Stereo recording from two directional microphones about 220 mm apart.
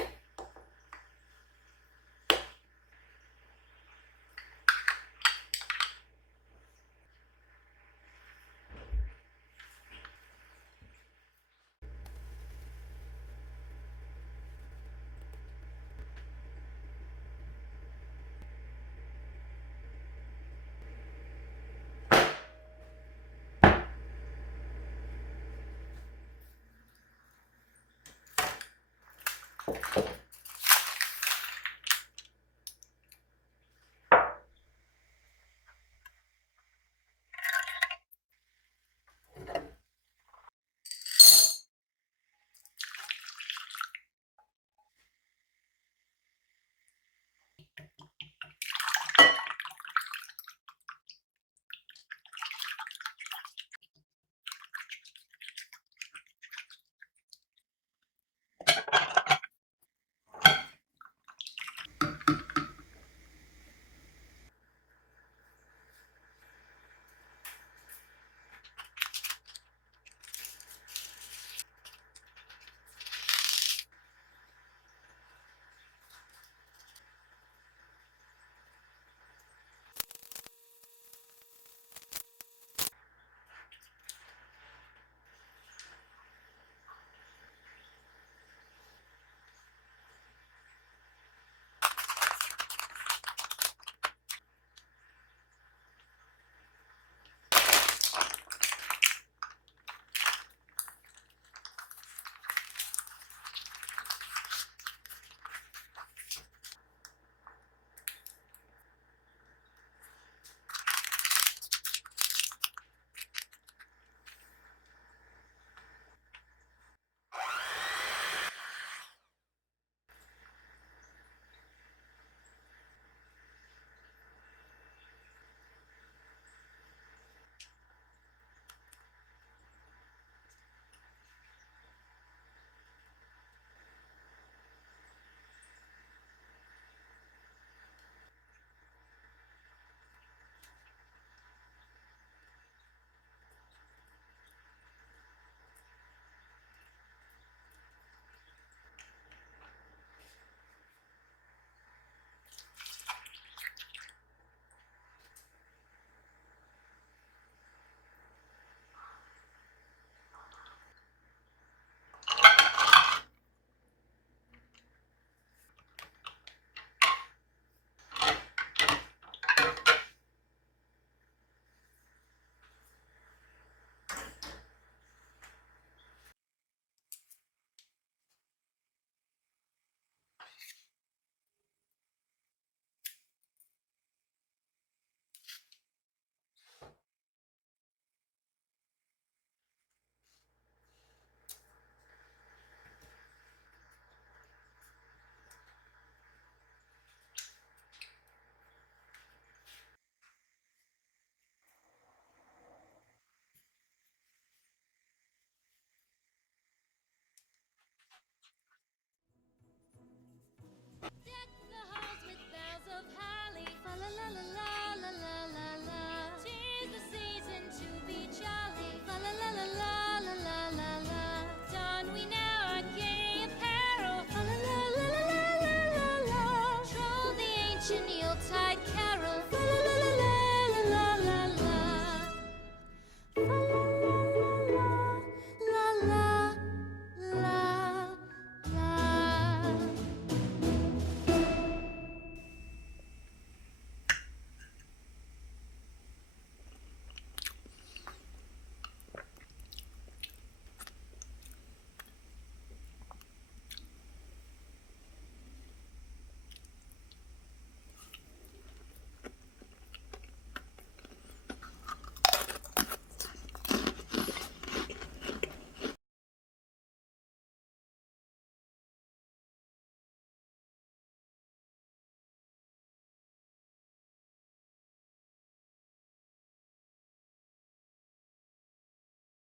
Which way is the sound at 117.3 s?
5° right (ahead or behind).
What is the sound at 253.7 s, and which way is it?
Chewing, 10° left (ahead or behind).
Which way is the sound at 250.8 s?
10° left (ahead or behind).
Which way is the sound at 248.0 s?
15° left (ahead or behind).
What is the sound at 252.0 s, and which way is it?
Tick, 15° left (ahead or behind).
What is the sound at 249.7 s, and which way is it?
Biting, 10° left (ahead or behind).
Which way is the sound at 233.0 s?
Centre (ahead or behind).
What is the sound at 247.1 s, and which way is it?
Biting, 15° left (ahead or behind).